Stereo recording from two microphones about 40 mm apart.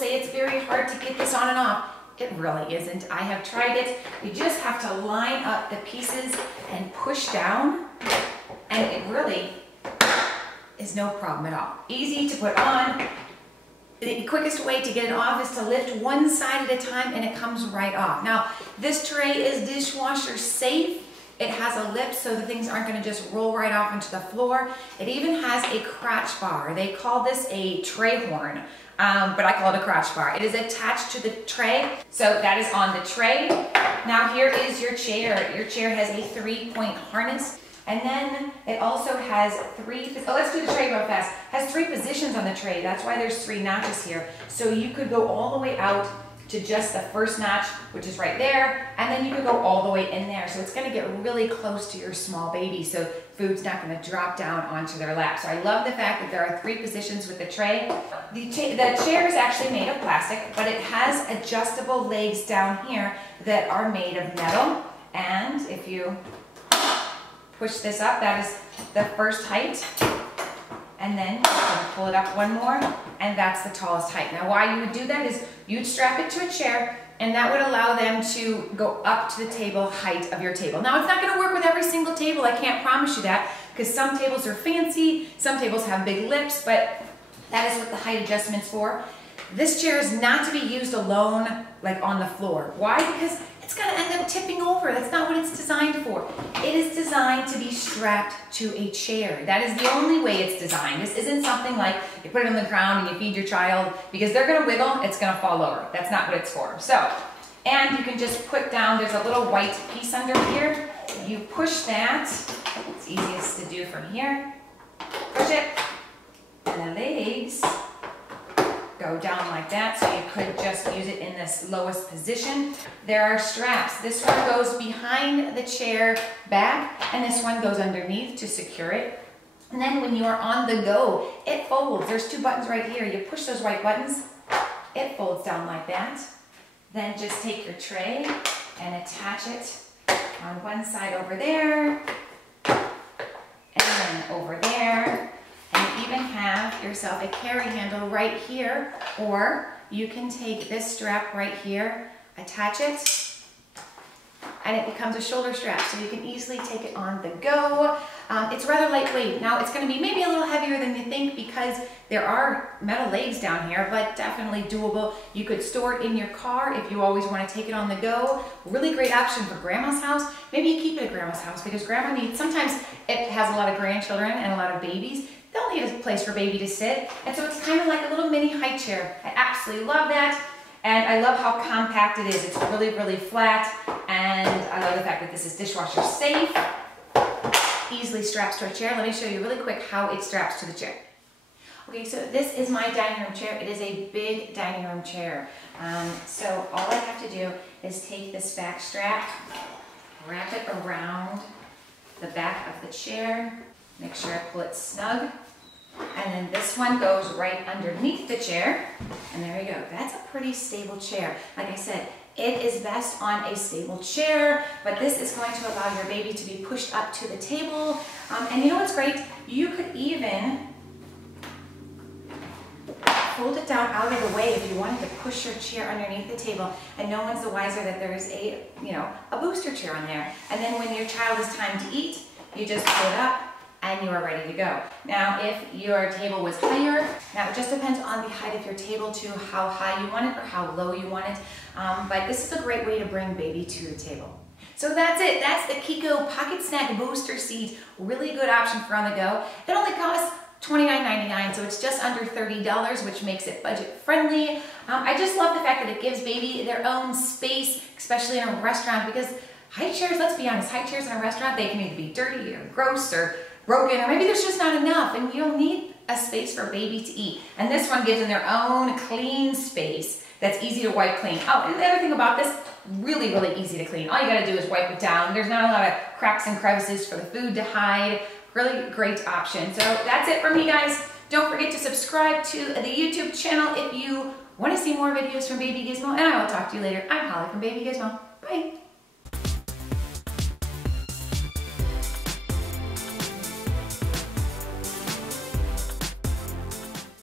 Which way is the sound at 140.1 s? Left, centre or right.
Centre.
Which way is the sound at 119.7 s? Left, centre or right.
Centre.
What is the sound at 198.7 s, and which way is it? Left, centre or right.
Speech, centre.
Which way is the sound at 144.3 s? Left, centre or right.
Centre.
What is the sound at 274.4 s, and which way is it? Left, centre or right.
A woman's voice, centre.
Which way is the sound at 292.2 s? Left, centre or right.
Centre.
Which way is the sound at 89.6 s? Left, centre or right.
Centre.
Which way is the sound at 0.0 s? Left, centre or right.
Centre.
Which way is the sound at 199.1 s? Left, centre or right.
Centre.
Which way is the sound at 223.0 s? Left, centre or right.
Centre.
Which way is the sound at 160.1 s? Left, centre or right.
Centre.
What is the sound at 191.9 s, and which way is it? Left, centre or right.
A woman's voice, centre.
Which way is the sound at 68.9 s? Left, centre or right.
Centre.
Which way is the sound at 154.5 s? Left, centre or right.
Centre.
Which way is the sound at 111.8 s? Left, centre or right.
Centre.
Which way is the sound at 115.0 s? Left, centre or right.
Centre.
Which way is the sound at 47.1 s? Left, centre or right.
Centre.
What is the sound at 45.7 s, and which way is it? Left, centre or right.
Speech, centre.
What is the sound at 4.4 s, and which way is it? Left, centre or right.
A woman's voice, centre.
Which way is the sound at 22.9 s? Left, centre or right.
Centre.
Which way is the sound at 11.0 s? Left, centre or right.
Centre.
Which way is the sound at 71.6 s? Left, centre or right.
Centre.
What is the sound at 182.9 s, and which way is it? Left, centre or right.
A woman's voice, centre.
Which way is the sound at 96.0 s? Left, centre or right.
Centre.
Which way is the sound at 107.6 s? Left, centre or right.
Centre.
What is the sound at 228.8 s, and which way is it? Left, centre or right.
A woman's voice, centre.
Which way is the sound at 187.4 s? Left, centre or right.
Centre.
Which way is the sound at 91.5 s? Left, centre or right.
Centre.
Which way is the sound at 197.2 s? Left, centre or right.
Centre.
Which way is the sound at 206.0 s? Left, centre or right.
Centre.